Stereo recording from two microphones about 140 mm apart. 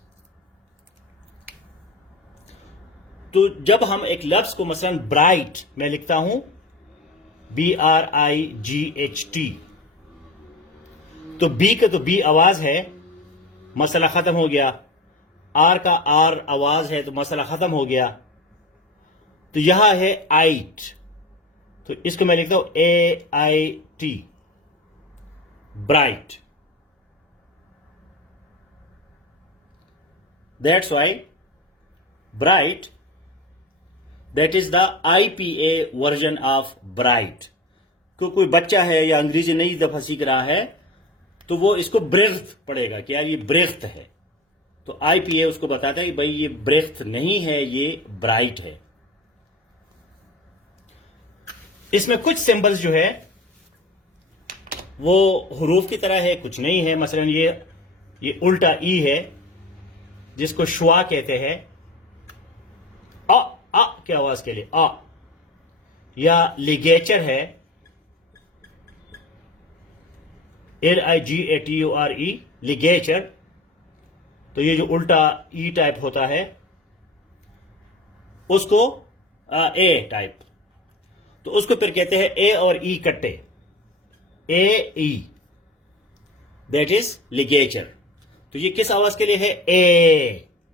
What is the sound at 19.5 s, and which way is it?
Speech, 60° left (ahead or behind).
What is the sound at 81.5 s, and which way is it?
Speech, 50° left (ahead or behind).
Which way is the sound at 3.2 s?
45° left (ahead or behind).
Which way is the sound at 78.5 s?
55° left (ahead or behind).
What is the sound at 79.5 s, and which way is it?
A man's voice, 40° left (ahead or behind).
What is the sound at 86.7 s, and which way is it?
Speech, 50° left (ahead or behind).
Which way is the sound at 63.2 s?
70° left (ahead or behind).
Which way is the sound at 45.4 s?
40° left (ahead or behind).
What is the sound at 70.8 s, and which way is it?
A man's voice, 75° left (ahead or behind).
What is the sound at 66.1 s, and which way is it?
Speech, 70° left (ahead or behind).